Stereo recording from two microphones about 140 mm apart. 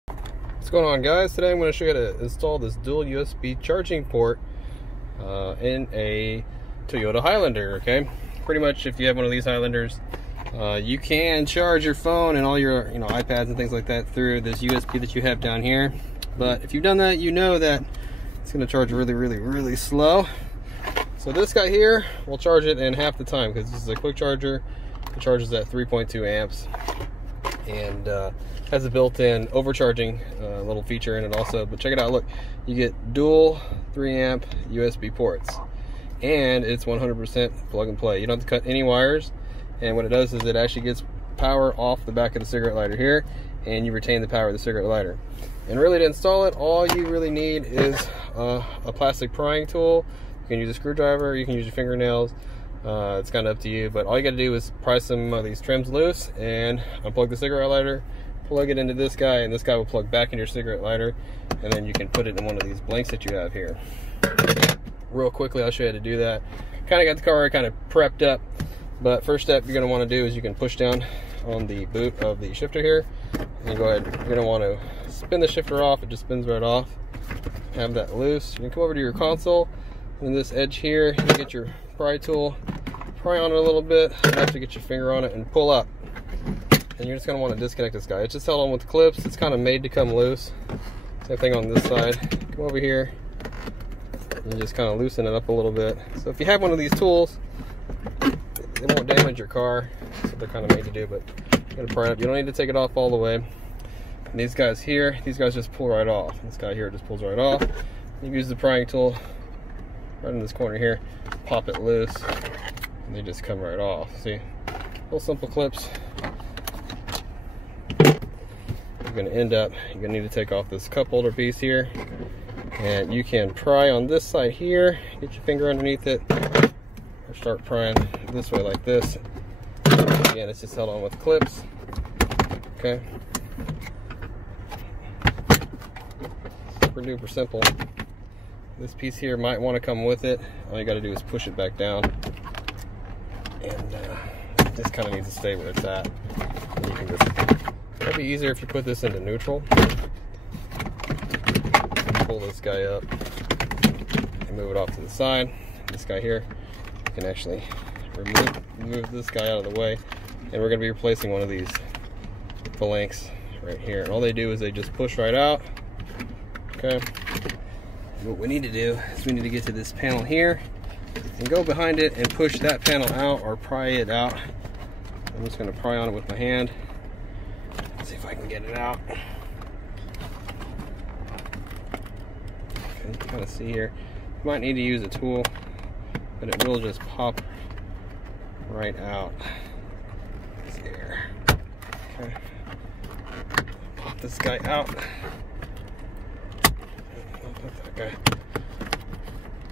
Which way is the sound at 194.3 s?
Centre (ahead or behind).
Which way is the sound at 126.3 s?
20° left (ahead or behind).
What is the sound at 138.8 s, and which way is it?
Speech, 5° right (ahead or behind).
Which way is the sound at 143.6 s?
10° right (ahead or behind).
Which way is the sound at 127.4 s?
5° right (ahead or behind).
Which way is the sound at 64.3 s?
10° left (ahead or behind).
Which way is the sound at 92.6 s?
5° right (ahead or behind).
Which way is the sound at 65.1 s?
5° right (ahead or behind).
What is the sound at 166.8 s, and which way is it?
Speech, 5° right (ahead or behind).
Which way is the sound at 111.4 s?
5° right (ahead or behind).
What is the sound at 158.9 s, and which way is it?
Speech, centre (ahead or behind).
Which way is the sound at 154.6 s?
5° right (ahead or behind).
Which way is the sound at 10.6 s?
10° left (ahead or behind).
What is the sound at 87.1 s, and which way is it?
Speech, 10° right (ahead or behind).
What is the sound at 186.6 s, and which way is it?
Speech, centre (ahead or behind).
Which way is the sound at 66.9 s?
10° right (ahead or behind).